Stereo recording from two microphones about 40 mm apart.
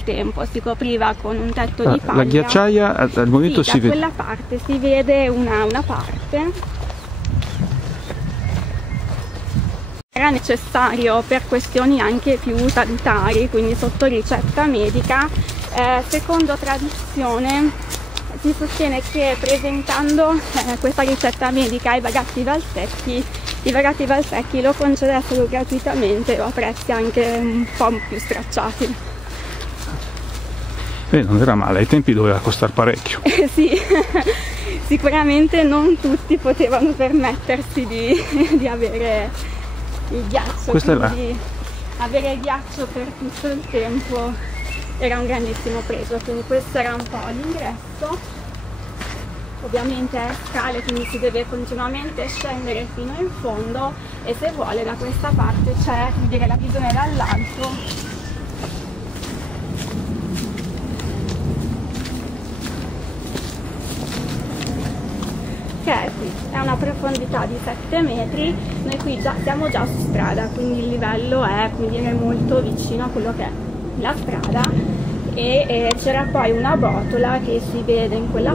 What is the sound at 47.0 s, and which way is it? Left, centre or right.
Speech, centre.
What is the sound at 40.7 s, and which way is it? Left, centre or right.
Speech, left.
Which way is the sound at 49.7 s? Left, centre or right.
Left.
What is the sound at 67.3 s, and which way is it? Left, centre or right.
Speech, left.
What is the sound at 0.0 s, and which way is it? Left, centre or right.
Speech, centre.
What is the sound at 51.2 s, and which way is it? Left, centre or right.
Speech, left.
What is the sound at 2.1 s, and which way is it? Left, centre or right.
Speech, left.